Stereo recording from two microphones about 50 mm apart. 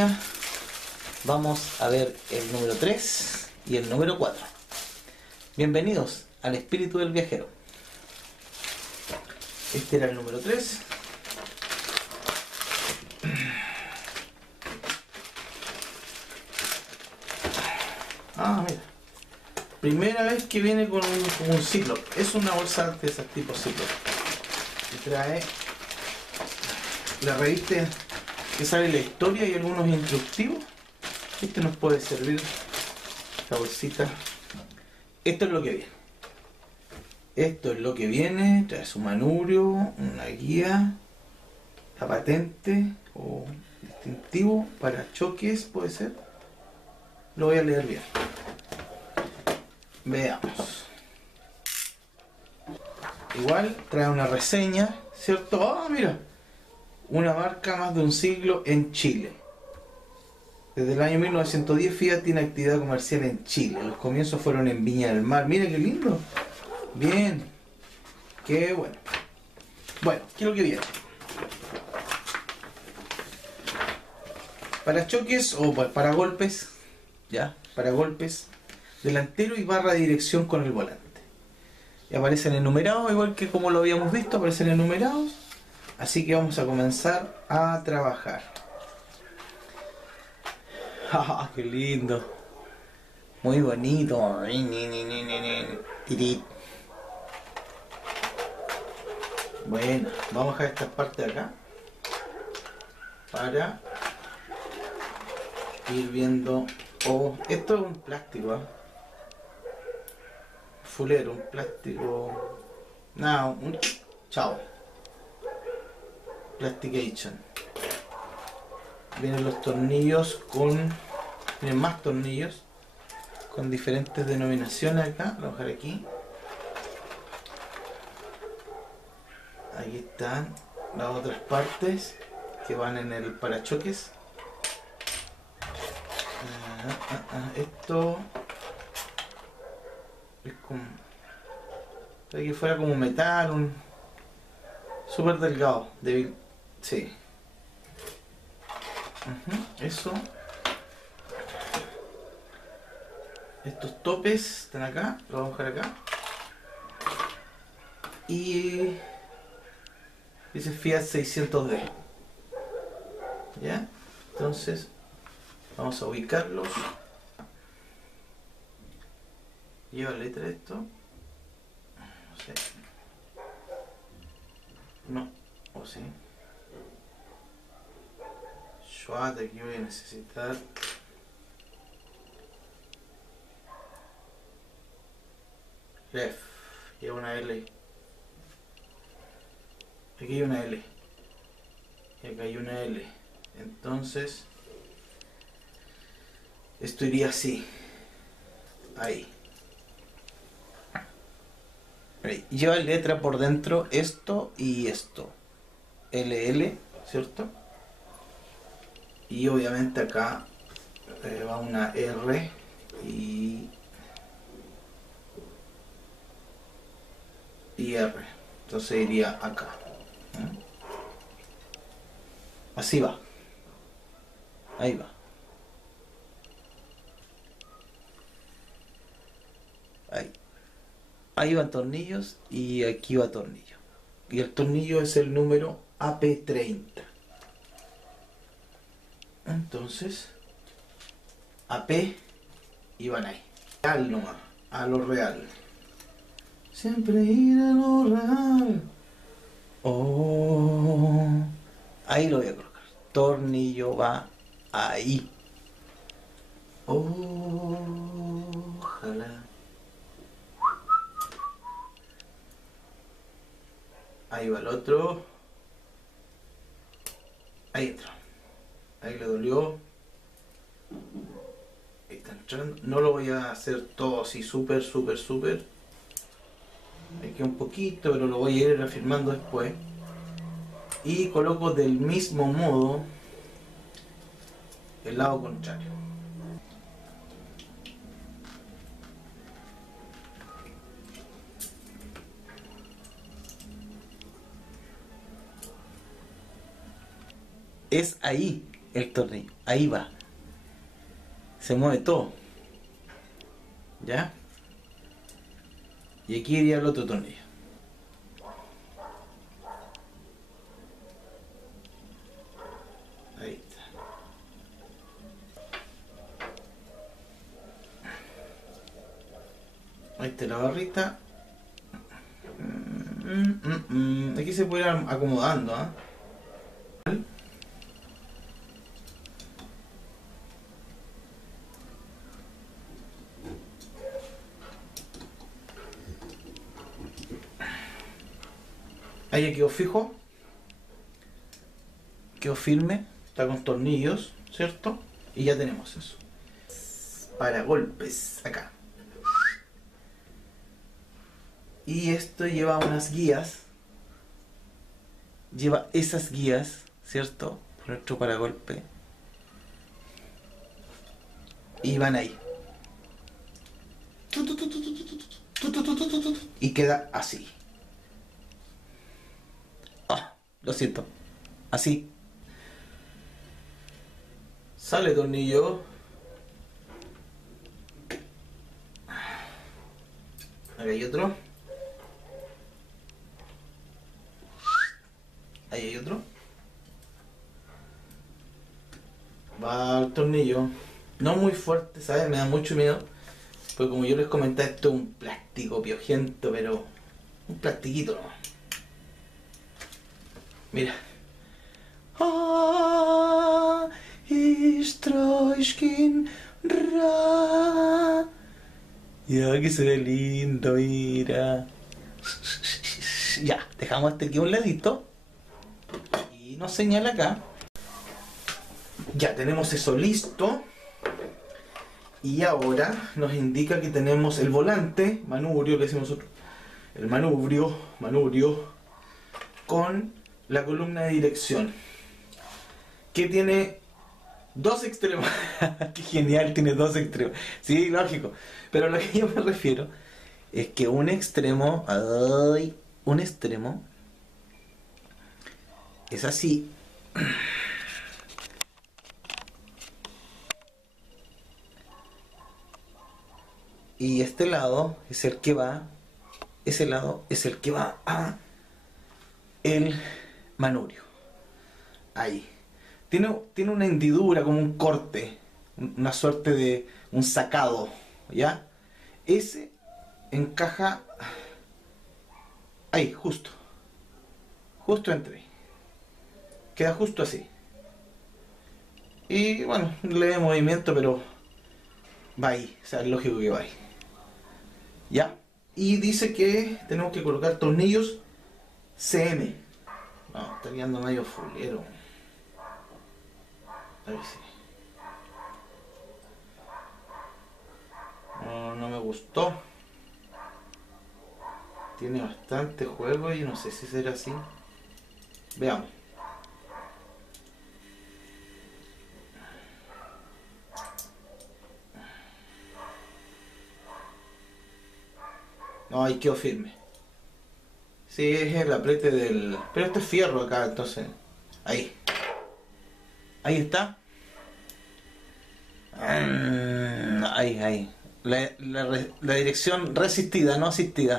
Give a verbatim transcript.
Vamos a ver el número tres y el número cuatro. Bienvenidos al espíritu del viajero. Este era el número tres. Ah, mira. Primera vez que viene con un, con un Ziploc. Es una bolsa de esos tipos Ziploc. Y trae la revista que sale la historia y algunos instructivos. Este nos puede servir. Esta bolsita. Esto es lo que viene. Esto es lo que viene. Trae su manubrio, una guía, la patente o distintivo para choques, puede ser. Lo voy a leer bien. Veamos. Igual trae una reseña, ¿cierto? Ah, mira. Una marca más de un siglo en Chile. Desde el año mil novecientos diez Fiat tiene actividad comercial en Chile. Los comienzos fueron en Viña del Mar. Mira qué lindo. Bien. Qué bueno. Bueno, ¿qué es lo que viene? Para choques o para golpes. Ya, para golpes. Delantero y barra de dirección con el volante. Y aparecen enumerados, igual que como lo habíamos visto, aparecen enumerados. Así que vamos a comenzar a trabajar. ¡Ah, qué lindo! Muy bonito. Bueno, vamos a dejar esta parte de acá para ir viendo. Oh, esto es un plástico, ¿eh? Fulero, un plástico. No, un chao. Plastication. Vienen los tornillos con. Vienen más tornillos con diferentes denominaciones acá. Lo voy a dejar aquí. Ahí están las otras partes que van en el parachoques. Ah, ah, ah, esto es como para que fuera como metal, un súper delgado, débil, sí. Uh-huh, eso. Estos topes están acá, los vamos a dejar acá. Y dice Fiat seiscientos D. ¿Ya? Entonces vamos a ubicarlos. Lleva letra esto. No sé. No, o sí. Schwat, aquí voy a necesitar. Ref. Lleva una L. Aquí hay una L. Y acá hay una L. Entonces esto iría así. Ahí. Ahí. Lleva letra por dentro esto y esto. L L, ¿cierto? Y obviamente acá eh, va una R y, y R. Entonces iría acá. ¿Eh? Así va. Ahí va. Ahí. Ahí van tornillos y aquí va tornillo. Y el tornillo es el número A P treinta. Entonces, A P y van ahí. Real nomás, a lo real. Siempre ir a lo real. Oh, ahí lo voy a colocar. Tornillo va ahí. Oh, ojalá. Ahí va el otro. Ahí entra. Ahí le dolió. Ahí está entrando. No lo voy a hacer todo así súper, súper, súper. Ahí queda un poquito, pero lo voy a ir reafirmando después. Y coloco del mismo modo el lado contrario. Es ahí el tornillo, ahí va. Se mueve todo. ¿Ya? Y aquí iría el otro tornillo. Ahí está. Ahí está la barrita. Mm, mm, mm. Aquí se puede ir acomodando, ¿eh? Ahí ya quedó fijo, quedó firme, está con tornillos, ¿cierto? Y ya tenemos eso. Para golpes, acá. Y esto lleva unas guías, lleva esas guías, ¿cierto? Por nuestro paragolpe. Y van ahí. Y queda así. Lo siento, así. Sale tornillo. Acá hay otro. Ahí hay otro. Va el tornillo. No muy fuerte, ¿sabes? Me da mucho miedo. Porque como yo les comenté, esto es un plástico piojento, pero un plastiquito nomás. Mira. Ah, ya que se ve lindo, mira. Ya, dejamos este aquí a un ladito. Y nos señala acá. Ya tenemos eso listo. Y ahora nos indica que tenemos el volante, manubrio, que decimos nosotros. El manubrio, manubrio, con la columna de dirección, que tiene dos extremos. Qué genial, tiene dos extremos. Sí, lógico. Pero a lo que yo me refiero es que un extremo, ay, un extremo es así. Y este lado es el que va, ese lado es el que va a el manubrio. Ahí. Tiene, tiene una hendidura, como un corte, una suerte de un sacado, ¿ya? Ese encaja ahí, justo. Justo entre. Queda justo así. Y bueno, un leve movimiento, pero va ahí. O sea, es lógico que va ahí. ¿Ya? Y dice que tenemos que colocar tornillos C M. No, está quedando medio fulero. A ver si. No, no me gustó. Tiene bastante juego y no sé si será así. Veamos. No, ahí quedó firme. Sí, es el apriete del... Pero este es fierro acá, entonces... Ahí. Ahí está. Ahí, ahí. La, la, la dirección resistida, no asistida.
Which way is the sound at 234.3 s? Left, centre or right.
Centre.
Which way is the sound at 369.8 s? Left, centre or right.
Centre.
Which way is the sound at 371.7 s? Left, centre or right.
Centre.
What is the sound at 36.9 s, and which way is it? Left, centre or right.
Speech, centre.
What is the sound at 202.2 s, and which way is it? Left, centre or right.
Speech, centre.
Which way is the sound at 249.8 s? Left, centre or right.
Centre.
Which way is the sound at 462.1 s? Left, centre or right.
Centre.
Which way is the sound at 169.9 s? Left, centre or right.
Centre.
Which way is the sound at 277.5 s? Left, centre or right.
Centre.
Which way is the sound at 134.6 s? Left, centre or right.
Centre.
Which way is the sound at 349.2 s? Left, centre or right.
Centre.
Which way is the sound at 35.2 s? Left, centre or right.
Centre.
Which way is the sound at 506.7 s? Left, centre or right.
Centre.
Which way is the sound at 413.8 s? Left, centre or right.
Centre.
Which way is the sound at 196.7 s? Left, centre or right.
Centre.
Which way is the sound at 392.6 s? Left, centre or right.
Centre.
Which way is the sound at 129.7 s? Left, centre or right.
Centre.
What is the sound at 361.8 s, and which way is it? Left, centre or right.
Speech, centre.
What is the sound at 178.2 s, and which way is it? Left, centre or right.
Bow-wow, centre.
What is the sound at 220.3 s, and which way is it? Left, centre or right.
Wild animals, centre.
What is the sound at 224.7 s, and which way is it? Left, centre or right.
Speech, centre.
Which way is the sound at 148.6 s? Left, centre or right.
Centre.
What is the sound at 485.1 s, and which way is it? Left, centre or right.
Speech, centre.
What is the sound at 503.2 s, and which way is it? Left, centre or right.
Speech, centre.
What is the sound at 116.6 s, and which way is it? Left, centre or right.
Drawer open or close, centre.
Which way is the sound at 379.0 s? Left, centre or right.
Centre.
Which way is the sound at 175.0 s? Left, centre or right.
Centre.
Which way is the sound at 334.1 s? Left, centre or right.
Centre.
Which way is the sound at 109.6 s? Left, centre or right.
Centre.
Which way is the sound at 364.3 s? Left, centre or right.
Centre.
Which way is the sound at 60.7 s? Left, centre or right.
Centre.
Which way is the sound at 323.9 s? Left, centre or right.
Centre.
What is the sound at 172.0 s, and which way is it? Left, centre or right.
Dishes, centre.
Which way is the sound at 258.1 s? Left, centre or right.
Centre.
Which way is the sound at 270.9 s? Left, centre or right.
Centre.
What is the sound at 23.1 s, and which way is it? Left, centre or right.
Speech, centre.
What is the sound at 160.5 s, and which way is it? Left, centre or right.
Speech, centre.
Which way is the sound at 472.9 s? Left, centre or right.
Centre.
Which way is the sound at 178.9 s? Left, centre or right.
Centre.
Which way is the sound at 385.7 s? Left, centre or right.
Centre.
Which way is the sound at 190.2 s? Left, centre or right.
Centre.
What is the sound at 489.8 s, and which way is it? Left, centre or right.
Dog, centre.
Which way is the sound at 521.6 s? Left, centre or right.
Centre.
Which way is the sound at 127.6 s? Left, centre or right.
Centre.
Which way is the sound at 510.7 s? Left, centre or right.
Centre.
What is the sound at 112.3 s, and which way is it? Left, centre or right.
Bow-wow, centre.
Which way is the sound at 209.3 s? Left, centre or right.
Centre.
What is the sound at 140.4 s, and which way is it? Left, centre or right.
Speech, centre.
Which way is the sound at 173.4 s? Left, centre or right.
Centre.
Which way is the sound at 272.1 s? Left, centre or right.
Centre.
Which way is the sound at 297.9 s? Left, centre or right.
Centre.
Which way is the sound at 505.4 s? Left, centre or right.
Centre.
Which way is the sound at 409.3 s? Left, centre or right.
Centre.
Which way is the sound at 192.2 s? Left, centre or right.
Centre.